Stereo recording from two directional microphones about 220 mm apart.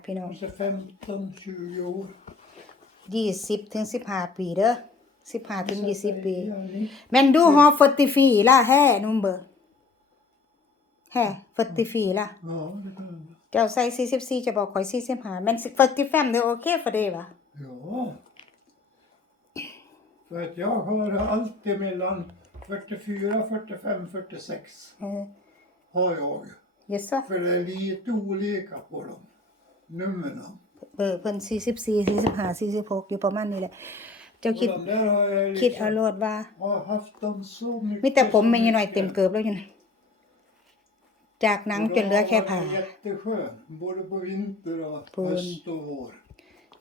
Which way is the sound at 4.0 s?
15° right (ahead or behind).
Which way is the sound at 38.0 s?
Centre (ahead or behind).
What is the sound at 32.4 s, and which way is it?
Speech, 10° right (ahead or behind).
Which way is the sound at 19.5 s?
15° left (ahead or behind).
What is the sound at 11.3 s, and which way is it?
Speech, 10° left (ahead or behind).